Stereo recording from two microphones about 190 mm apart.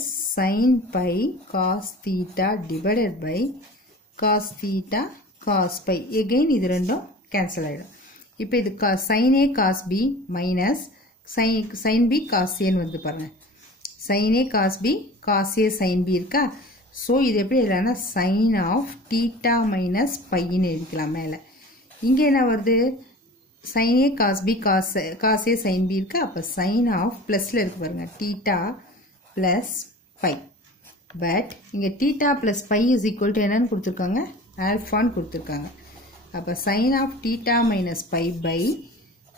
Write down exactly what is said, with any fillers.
sin pi cos theta divided by cos theta cos pi. Again இது ரெண்டும் cancel ஆயிடும். இப்போ இது sin a cos b minus sin, sin b cos a வந்து பாருங்க. sin a cos b cos a sin b இருக்கா? So இது எப்படி எழுதலாம்னா sin of theta minus pi ன்னு எழுதிக்கலாம் மேல. இங்க என்ன வருது? sin a cos b cos, cos a sin b இருக்கா? அப்ப sin of plusல இருக்கு பாருங்க. theta plus pi. But இங்க theta plus pi is equal to என்னன்னு கொடுத்திருக்காங்க? alpha ன்னு கொடுத்திருக்காங்க. அப்ப sin of theta minus pi by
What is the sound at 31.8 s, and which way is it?
A woman's voice, 45° left (ahead or behind).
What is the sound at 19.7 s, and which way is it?
A woman's voice, 50° left (ahead or behind).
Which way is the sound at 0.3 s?
50° left (ahead or behind).